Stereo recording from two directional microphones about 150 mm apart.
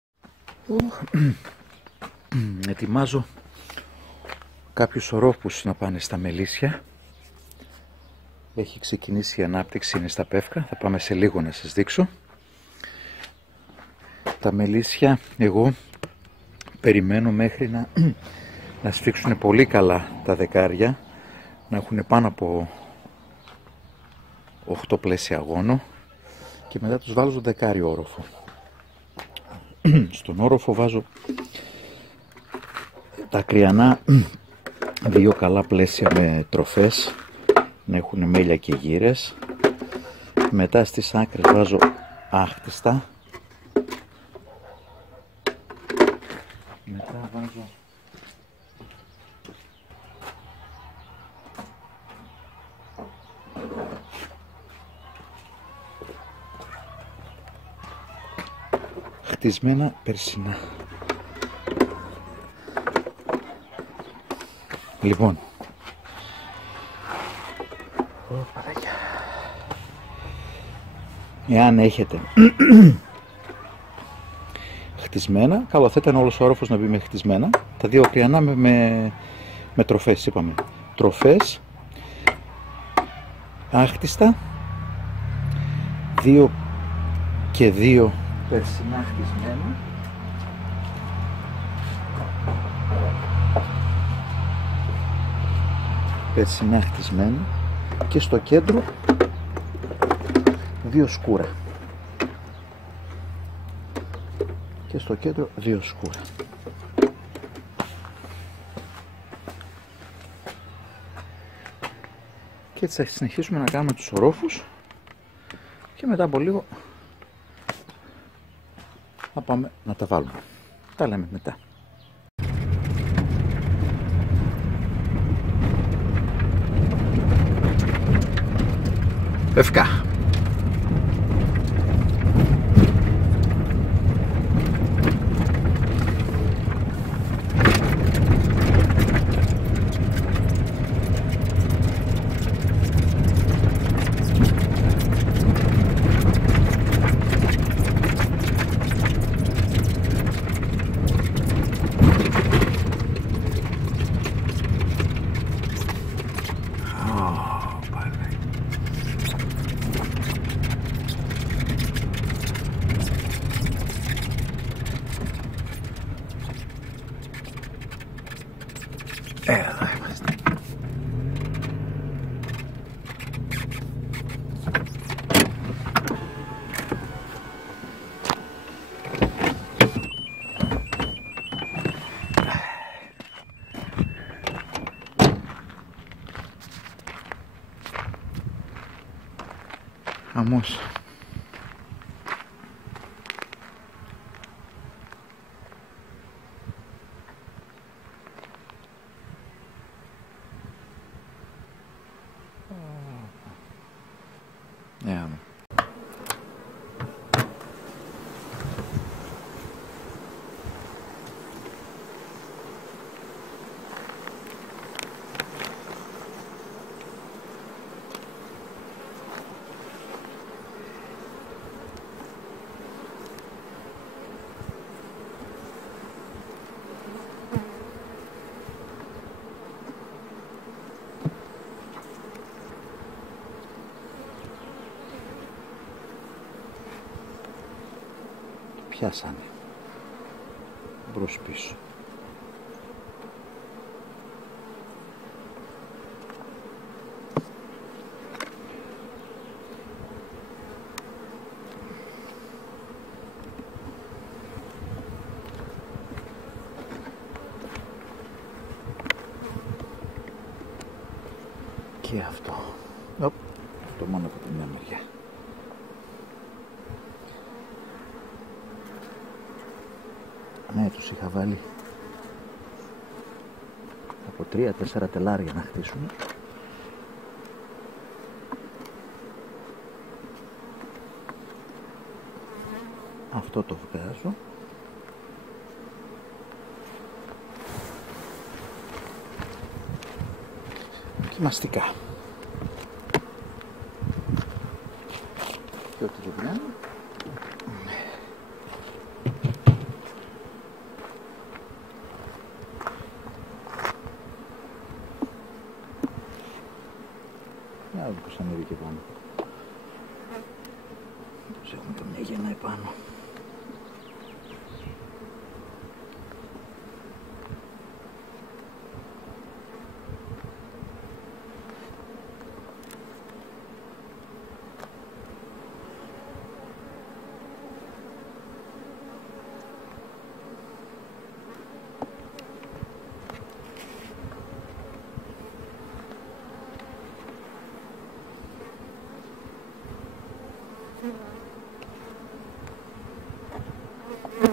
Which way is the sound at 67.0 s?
10° right (ahead or behind).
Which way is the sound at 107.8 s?
35° right (ahead or behind).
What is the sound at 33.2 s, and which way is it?
Speech, 40° right (ahead or behind).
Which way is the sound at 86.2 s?
50° right (ahead or behind).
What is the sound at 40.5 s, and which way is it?
Speech, 35° right (ahead or behind).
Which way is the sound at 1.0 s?
5° right (ahead or behind).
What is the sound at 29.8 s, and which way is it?
Speech, 50° right (ahead or behind).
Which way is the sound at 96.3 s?
55° right (ahead or behind).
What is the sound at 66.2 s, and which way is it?
Music, 40° right (ahead or behind).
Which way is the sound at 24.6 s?
Centre (ahead or behind).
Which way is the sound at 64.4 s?
35° right (ahead or behind).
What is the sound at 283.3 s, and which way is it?
Bee, 40° right (ahead or behind).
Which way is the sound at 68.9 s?
25° right (ahead or behind).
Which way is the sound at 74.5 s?
45° right (ahead or behind).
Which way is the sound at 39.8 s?
25° right (ahead or behind).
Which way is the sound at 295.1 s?
40° right (ahead or behind).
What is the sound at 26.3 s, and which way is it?
A man's voice, 25° right (ahead or behind).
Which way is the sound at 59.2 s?
45° right (ahead or behind).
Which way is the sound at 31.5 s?
35° right (ahead or behind).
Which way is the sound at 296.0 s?
35° right (ahead or behind).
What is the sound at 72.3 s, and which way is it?
Speech, 30° right (ahead or behind).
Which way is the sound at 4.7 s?
20° right (ahead or behind).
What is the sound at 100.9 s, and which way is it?
Speech, 25° right (ahead or behind).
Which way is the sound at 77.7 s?
45° right (ahead or behind).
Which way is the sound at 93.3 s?
35° right (ahead or behind).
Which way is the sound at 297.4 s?
30° right (ahead or behind).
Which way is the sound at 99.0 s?
5° right (ahead or behind).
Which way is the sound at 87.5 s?
50° right (ahead or behind).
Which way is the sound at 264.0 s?
30° right (ahead or behind).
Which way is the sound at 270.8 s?
30° right (ahead or behind).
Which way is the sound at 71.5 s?
50° right (ahead or behind).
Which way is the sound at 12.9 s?
40° right (ahead or behind).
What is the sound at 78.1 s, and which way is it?
Speech, 40° right (ahead or behind).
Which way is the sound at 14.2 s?
20° right (ahead or behind).